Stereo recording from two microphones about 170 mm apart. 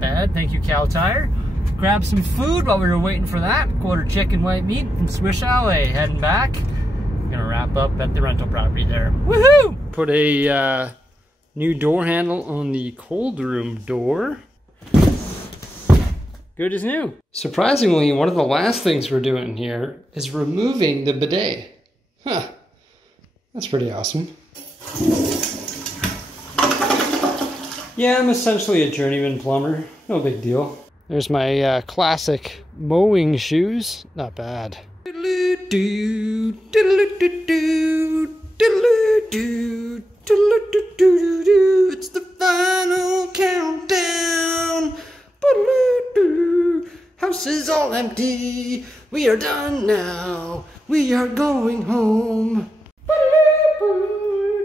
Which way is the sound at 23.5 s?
25° right (ahead or behind).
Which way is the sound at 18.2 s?
Centre (ahead or behind).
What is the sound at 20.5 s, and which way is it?
Speech, 25° right (ahead or behind).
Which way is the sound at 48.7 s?
Centre (ahead or behind).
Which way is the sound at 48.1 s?
20° right (ahead or behind).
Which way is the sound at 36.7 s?
Centre (ahead or behind).